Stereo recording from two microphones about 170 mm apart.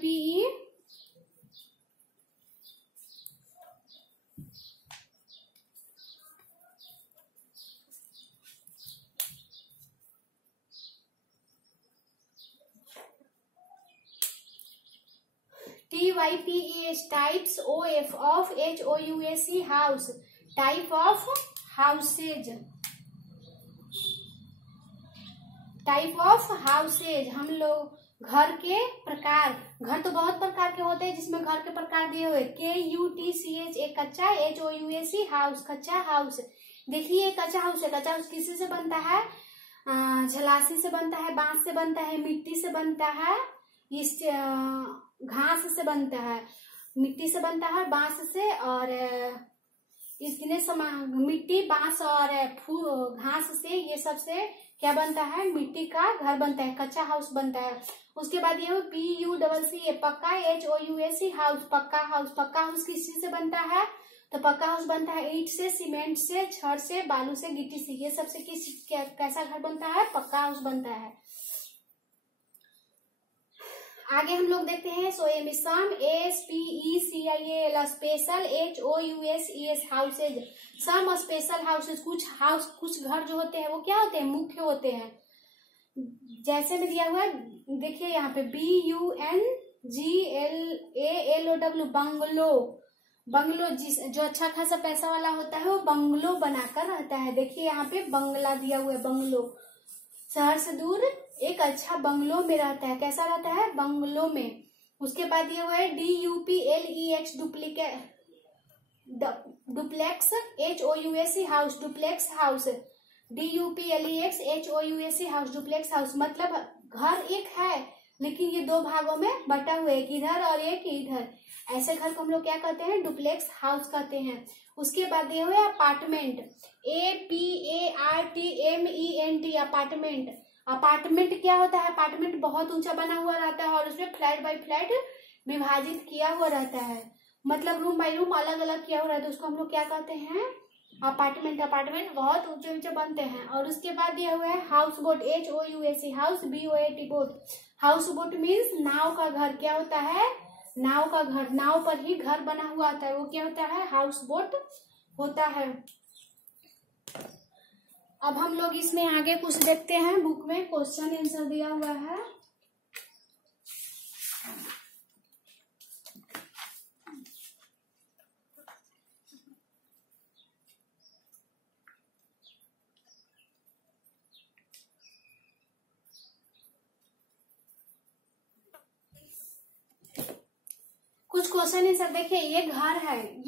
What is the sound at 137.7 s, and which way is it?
A woman's voice, 20° right (ahead or behind).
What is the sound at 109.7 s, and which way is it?
A woman's voice, 25° right (ahead or behind).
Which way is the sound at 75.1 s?
15° right (ahead or behind).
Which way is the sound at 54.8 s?
15° right (ahead or behind).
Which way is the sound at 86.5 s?
15° right (ahead or behind).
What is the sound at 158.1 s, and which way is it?
A woman's voice, 25° right (ahead or behind).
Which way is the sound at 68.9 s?
15° right (ahead or behind).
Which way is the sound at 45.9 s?
15° right (ahead or behind).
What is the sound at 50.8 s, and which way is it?
A woman's voice, 15° right (ahead or behind).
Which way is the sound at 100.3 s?
20° right (ahead or behind).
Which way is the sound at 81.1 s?
15° right (ahead or behind).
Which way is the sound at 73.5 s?
20° right (ahead or behind).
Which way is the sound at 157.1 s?
30° right (ahead or behind).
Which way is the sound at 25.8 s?
15° right (ahead or behind).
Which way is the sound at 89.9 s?
15° right (ahead or behind).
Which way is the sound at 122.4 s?
20° right (ahead or behind).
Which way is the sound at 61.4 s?
15° right (ahead or behind).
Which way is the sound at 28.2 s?
15° right (ahead or behind).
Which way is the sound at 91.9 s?
15° right (ahead or behind).